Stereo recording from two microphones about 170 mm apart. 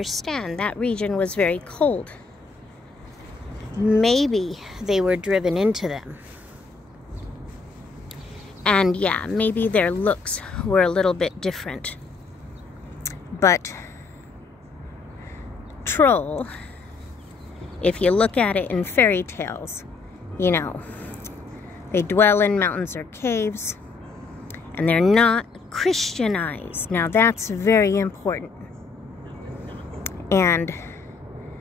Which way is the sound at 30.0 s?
15° left (ahead or behind).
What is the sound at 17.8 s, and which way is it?
Speech, 5° left (ahead or behind).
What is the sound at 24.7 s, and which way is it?
Speech, 5° left (ahead or behind).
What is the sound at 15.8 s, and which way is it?
Speech, 15° left (ahead or behind).